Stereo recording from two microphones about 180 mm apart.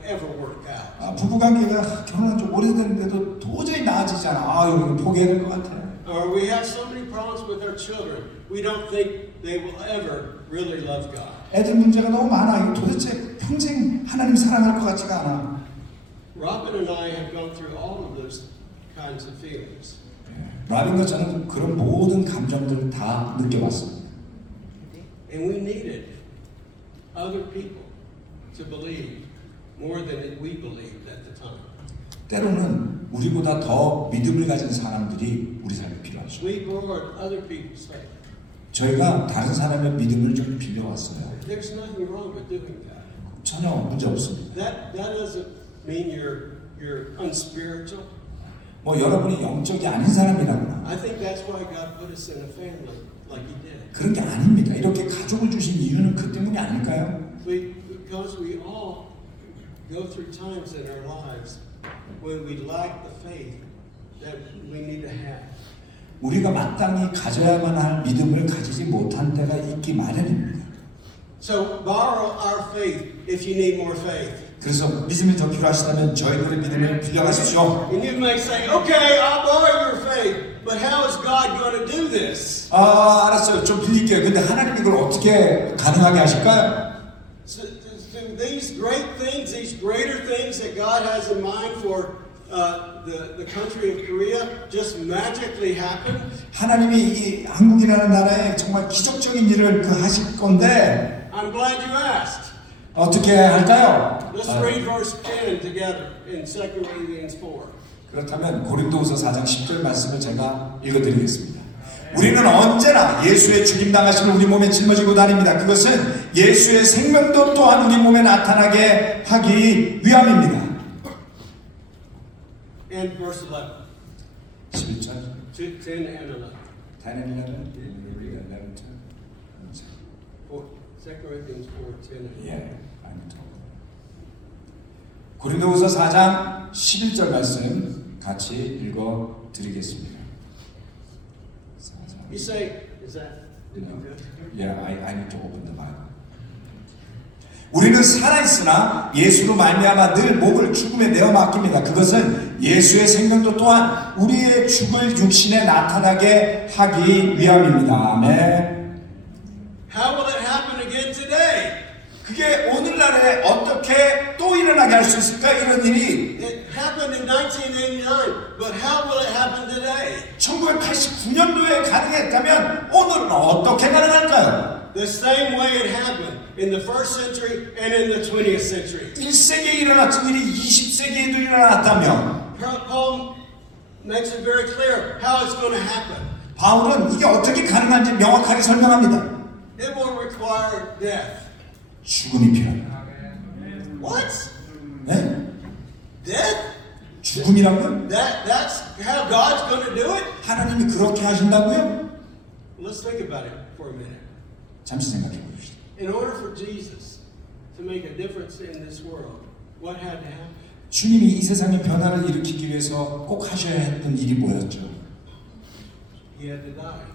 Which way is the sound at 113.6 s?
40° right (ahead or behind).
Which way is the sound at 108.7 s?
40° right (ahead or behind).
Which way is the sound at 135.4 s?
40° right (ahead or behind).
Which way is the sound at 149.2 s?
40° right (ahead or behind).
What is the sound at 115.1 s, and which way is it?
Speech, 40° right (ahead or behind).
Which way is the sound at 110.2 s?
40° right (ahead or behind).